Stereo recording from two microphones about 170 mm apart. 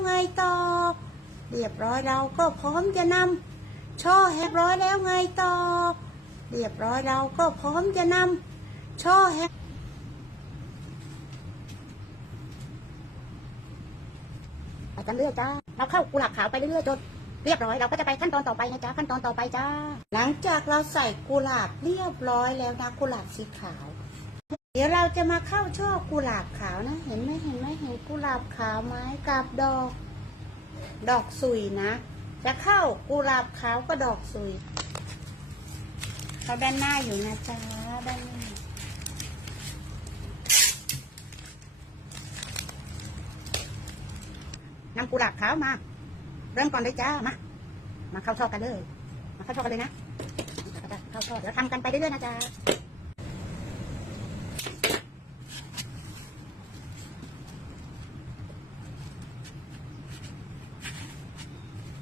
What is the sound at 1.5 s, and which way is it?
A woman's voice, 15° left (ahead or behind).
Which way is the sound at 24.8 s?
15° left (ahead or behind).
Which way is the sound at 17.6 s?
20° left (ahead or behind).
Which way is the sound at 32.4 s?
15° left (ahead or behind).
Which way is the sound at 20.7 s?
20° left (ahead or behind).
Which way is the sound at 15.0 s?
20° left (ahead or behind).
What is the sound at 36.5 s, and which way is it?
Speech, 10° left (ahead or behind).